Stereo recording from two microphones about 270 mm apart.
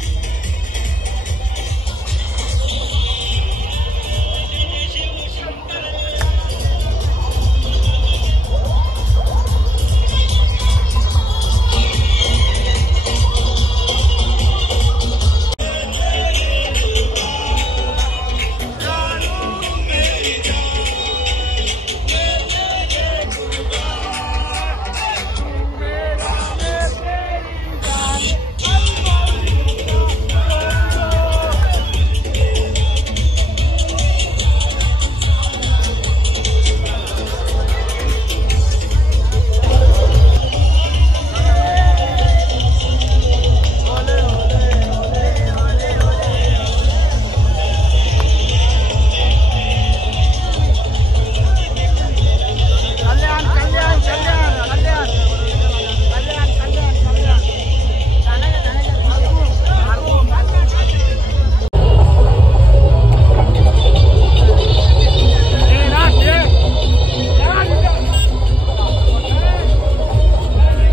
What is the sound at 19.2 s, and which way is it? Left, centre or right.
Music, right.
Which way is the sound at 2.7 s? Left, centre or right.
Right.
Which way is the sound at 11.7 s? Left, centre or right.
Left.